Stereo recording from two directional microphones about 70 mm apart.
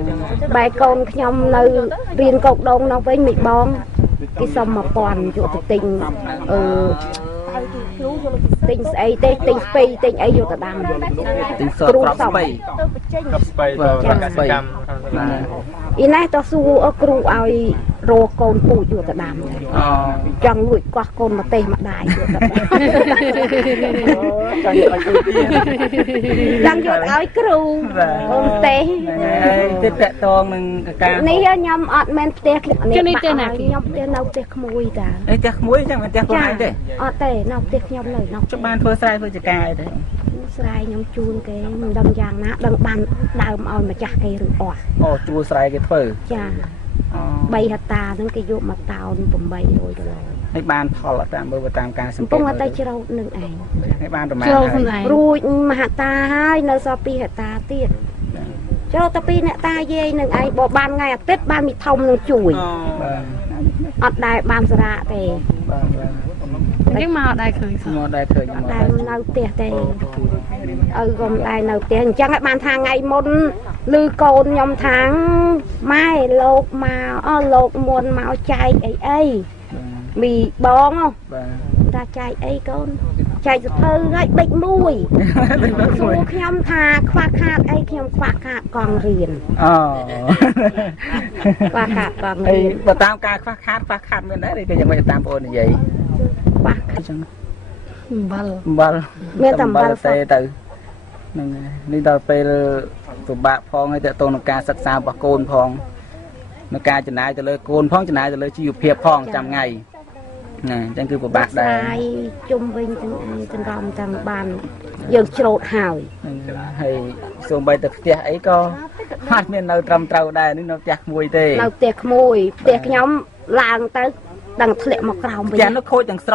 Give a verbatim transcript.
bài con nhom nơi riêng cộng đồng nó với mị bom cái xong mà toàn chỗ tình ừ tình ấy tê tình pay tình ấy vô cả đam tình sờ cặp pay cặp pay cặp pay ý này tao su ở kêu ai rô con phụ vô cả đam chẳng lụi qua con mà tê mặt đài chẳng vô ai kêu con tê tê tệ to mình cả này nhom ọt men tê cho nên tê nào nhom tê nào tê mùi ta tê mùi chẳng phải tê con ai tê ọt tê nào tê nhom lời nào cho ban phơi sai phơi chỉ cài đấy sai nhom chun cái mình đâm giang ná đâm ban đào mồi mà chặt cây rừng ọt ồ chua sai cái phơi chà bay hạt ta đến cái dụng mà tàu đi bầm bay rồi rồi cái ban thò là tạm bơ tạm ca sắm bông hạt tay trâu nương ảnh cái ban rồi rồi mà hạt ta hai nơi so pi hạt ta tiệt cho ta pi nè ta dê nương ảnh bỏ ban ngày tết ban bị thông nương chùi ọt đại ban ra thì nhưng mà đại khởi mà đại khởi mà đại nấu tiệt thì ừ gồm đại nấu tiệt chẳng các bạn thang ngày môn lư côn nhom tháng mai lột mà o lột muôn màu chay ấy ấy mì bón không ta chay ấy con chay giật thơ gậy bệnh mùi số nhom thà khoa khát ấy nhom khoa khát còn riền khoa khát còn riền và tam ca khoa khát khoa khát bên đấy thì cái gì mà tam ôn như vậy khoa khát bal bal miền tầm bal tê từนี่เราไปตัวบะพองให้แต่ตรงการศึกษาบะโกนพองในการจะนายจะเลยโกนพองจะนายจะเลยชีวเพียบพองจำไงนี่จังคือบะได้จุ่มวิ่งจังจังรอมจังบานยังโฉดหายให้ส่งใบตะเตียไอ้ก็หัดเมียนเราตรำเตาได้นี่เราแจกมวยเตะเราแจกมวยแจกย้อมลางเตะดังทะเลหมอกเราไปยันเราโคจัง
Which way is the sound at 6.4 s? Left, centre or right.
Left.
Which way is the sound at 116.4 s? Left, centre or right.
Left.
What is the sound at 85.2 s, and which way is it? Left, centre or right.
A man's voice, left.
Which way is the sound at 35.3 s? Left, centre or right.
Left.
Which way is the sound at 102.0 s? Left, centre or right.
Left.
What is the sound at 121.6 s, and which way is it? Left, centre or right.
A woman's voice, centre.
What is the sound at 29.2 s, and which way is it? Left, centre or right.
Speech, left.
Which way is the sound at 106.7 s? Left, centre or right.
Left.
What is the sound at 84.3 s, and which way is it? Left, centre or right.
Speech, centre.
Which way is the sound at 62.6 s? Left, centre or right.
Left.